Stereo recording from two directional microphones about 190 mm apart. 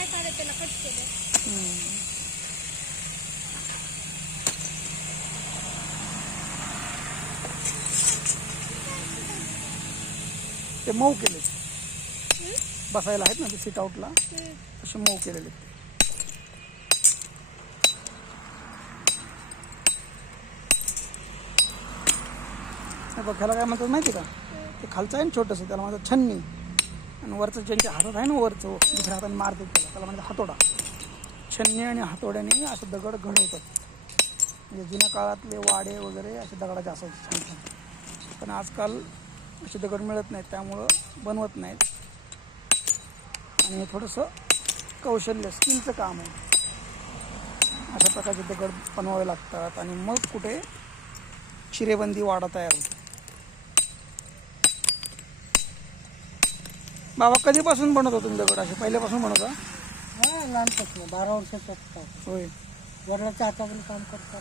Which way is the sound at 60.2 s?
20° left (ahead or behind).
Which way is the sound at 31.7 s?
10° right (ahead or behind).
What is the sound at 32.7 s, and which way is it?
Speech, 20° right (ahead or behind).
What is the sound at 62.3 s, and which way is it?
Speech, 5° right (ahead or behind).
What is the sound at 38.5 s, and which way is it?
Speech, 10° right (ahead or behind).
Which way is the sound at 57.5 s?
5° right (ahead or behind).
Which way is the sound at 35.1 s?
15° right (ahead or behind).